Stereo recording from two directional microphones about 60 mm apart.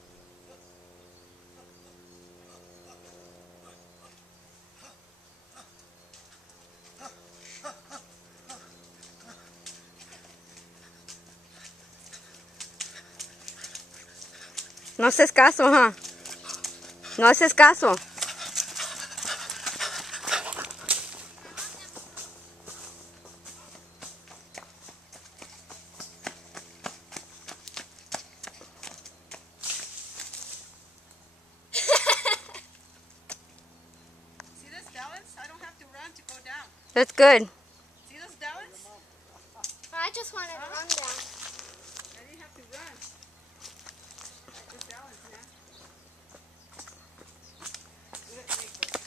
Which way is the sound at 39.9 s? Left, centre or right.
Left.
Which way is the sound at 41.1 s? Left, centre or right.
Centre.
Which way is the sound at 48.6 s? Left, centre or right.
Centre.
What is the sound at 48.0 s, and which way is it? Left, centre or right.
Whip, right.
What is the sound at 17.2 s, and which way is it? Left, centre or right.
Speech, left.